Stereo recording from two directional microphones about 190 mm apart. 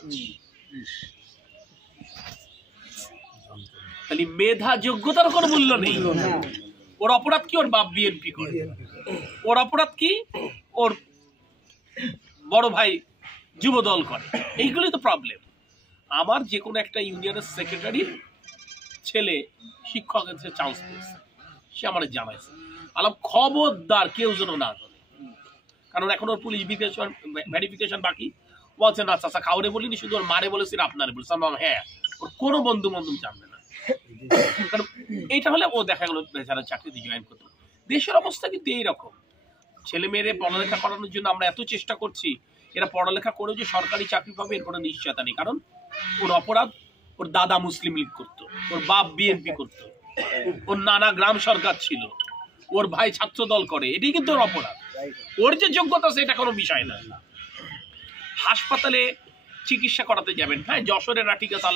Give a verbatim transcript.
তাহলে মেধা যোগ্যতার কোনো মূল্য নেই। ওর অপরাধ কি? ওর বাপ বিএনপি করে। ওর অপরাধ কি? ওর বড় ভাই যুব দল করে। এইগুলি তো প্রবলেম। আমার যে কোনো একটা ইউনিয়নের সেক্রেটারি ছেলে শিক্ষকের চান্স পেয়েছে, সে আমার জানাইছে। আলাম খবরদার কেউ যেন না জানে, কারণ এখন ওর পুলিশ ভেরিফিকেশন বাকি। বলছে না চাচা কাউরে বলিনি, শুধু ওর মারে বলেছি, আপনারে বলছে। হ্যাঁ, ওর কোনো বন্ধু বান্ধব জানবে না। কারণ এইটা হলে ও দেখা গেল বেচারা চাকরিতে জয়েন করতো। দেশের অবস্থা কিন্তু এইরকম। ছেলে মেয়েরে পড়ালেখা করানোর জন্য আমরা এত চেষ্টা করছি, এরা পড়ালেখা করে যে সরকারি চাকরি পাবে এর কোনো নিশ্চয়তা নেই। কারণ ওর অপরাধ, ওর দাদা মুসলিম লীগ করতো, ওর বাপ বিএনপি করতো, ওর নানা গ্রাম সরকার ছিল, ওর ভাই ছাত্র দল করে। এটাই কিন্তু ওর অপরাধ। ওর যে যোগ্যতা আছে এটা কোনো বিষয় না। হাসপাতালে চিকিৎসা করাতে যাবেন, হ্যাঁ যশোরে না, ঠিক আছে।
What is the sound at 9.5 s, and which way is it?
A man's voice, 5° left (ahead or behind).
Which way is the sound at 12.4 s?
5° left (ahead or behind).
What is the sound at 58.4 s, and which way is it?
Speech, 5° left (ahead or behind).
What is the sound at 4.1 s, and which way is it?
A man's voice, 5° left (ahead or behind).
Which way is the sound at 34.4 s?
40° right (ahead or behind).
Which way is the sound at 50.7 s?
Centre (ahead or behind).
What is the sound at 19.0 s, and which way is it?
A man's voice, 5° left (ahead or behind).